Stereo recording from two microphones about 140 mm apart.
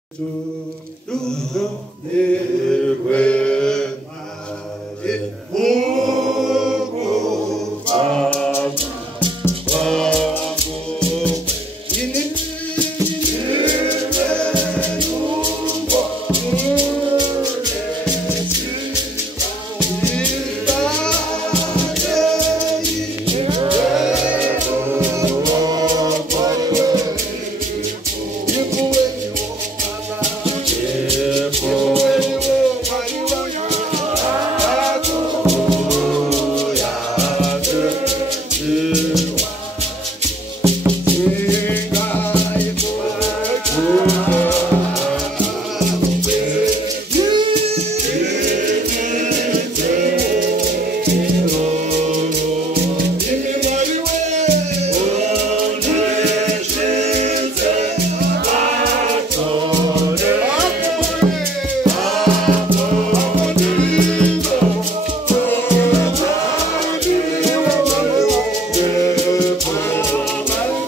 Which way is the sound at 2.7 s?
10° left (ahead or behind).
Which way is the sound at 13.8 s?
10° left (ahead or behind).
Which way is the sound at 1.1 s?
5° left (ahead or behind).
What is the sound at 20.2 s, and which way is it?
Music, 5° left (ahead or behind).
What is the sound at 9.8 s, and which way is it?
Music, 5° left (ahead or behind).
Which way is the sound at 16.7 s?
30° right (ahead or behind).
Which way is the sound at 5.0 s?
5° left (ahead or behind).